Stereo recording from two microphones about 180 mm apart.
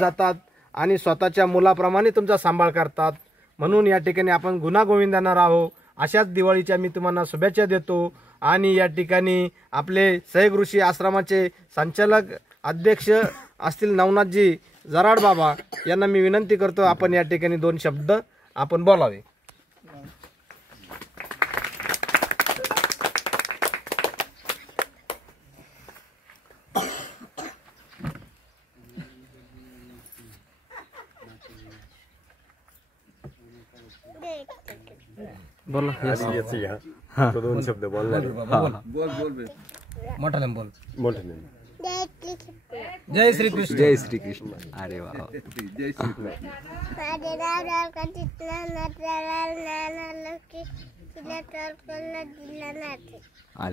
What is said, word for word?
जातात आणि स्वतःच्या मुलाप्रमाणे तुमचा सांभाळ करतात। म्हणून या ठिकाणी आपण गुण्यागोविंदाने राहो अशाच दिवाळीच्या मी तुम्हाला शुभेच्छा देतो। आणि या ठिकाणी आपले सहयोग ऋषी आश्रमाचे संचालक अध्यक्ष असतील नवनाथजी जराड बाबा यांना मी विनंती करतो आपण या ठिकाणी दोन शब्द आपण बोलावे। बोला हाँ दोन शब्द बोल बोल बोल मोठा बोल मोठा जय श्री कृष्ण जय श्री कृष्ण। अरे वाह जय श्री कृष्ण।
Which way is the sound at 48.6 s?
Centre (ahead or behind).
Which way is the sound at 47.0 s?
20° left (ahead or behind).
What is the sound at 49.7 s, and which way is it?
A child's voice, 10° left (ahead or behind).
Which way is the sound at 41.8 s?
20° left (ahead or behind).